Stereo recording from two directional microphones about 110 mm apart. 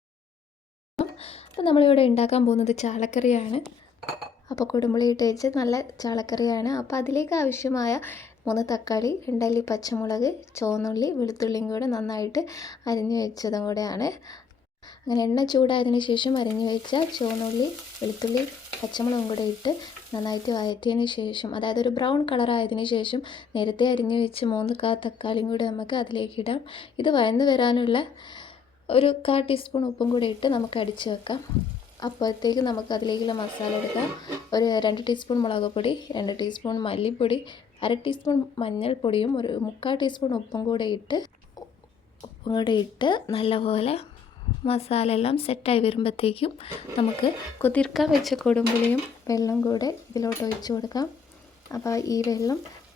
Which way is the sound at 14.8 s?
40° left (ahead or behind).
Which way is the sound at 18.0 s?
40° left (ahead or behind).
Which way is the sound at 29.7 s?
40° left (ahead or behind).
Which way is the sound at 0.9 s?
70° left (ahead or behind).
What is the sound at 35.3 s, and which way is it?
Speech, 50° left (ahead or behind).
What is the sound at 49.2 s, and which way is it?
Speech, 30° left (ahead or behind).